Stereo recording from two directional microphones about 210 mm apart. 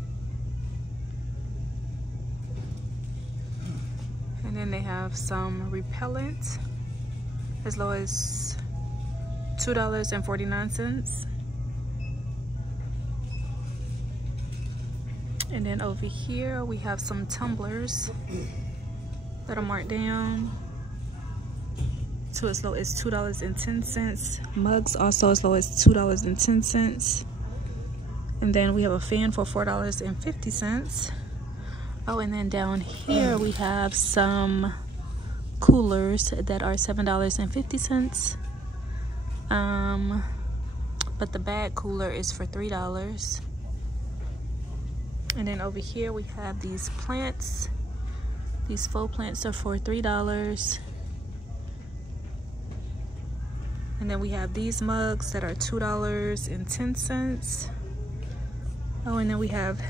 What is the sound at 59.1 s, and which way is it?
Speech, 10° right (ahead or behind).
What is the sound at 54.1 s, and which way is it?
Speech, 20° right (ahead or behind).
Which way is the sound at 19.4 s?
20° right (ahead or behind).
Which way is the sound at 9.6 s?
15° right (ahead or behind).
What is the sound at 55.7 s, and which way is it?
Speech, 15° right (ahead or behind).